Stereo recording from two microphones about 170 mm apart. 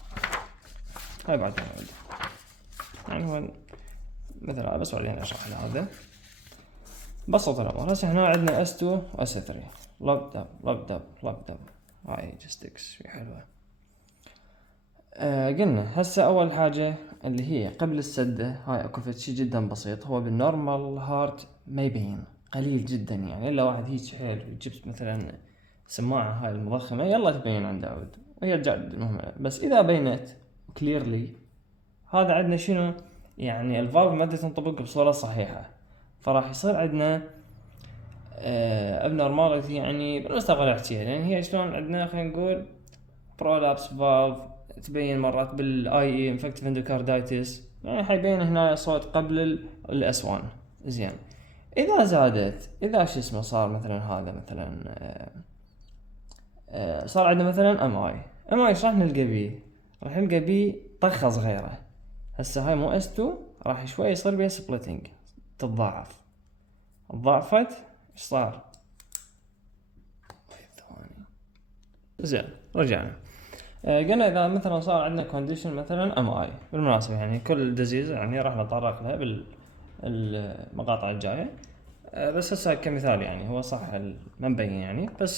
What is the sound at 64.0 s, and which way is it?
Speech, 40° right (ahead or behind).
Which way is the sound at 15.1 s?
25° right (ahead or behind).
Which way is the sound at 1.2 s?
50° right (ahead or behind).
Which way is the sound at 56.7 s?
35° right (ahead or behind).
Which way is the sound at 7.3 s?
40° right (ahead or behind).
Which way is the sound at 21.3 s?
30° right (ahead or behind).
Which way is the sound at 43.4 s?
45° right (ahead or behind).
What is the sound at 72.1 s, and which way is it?
Speech, 55° right (ahead or behind).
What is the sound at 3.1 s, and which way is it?
Speech, 45° right (ahead or behind).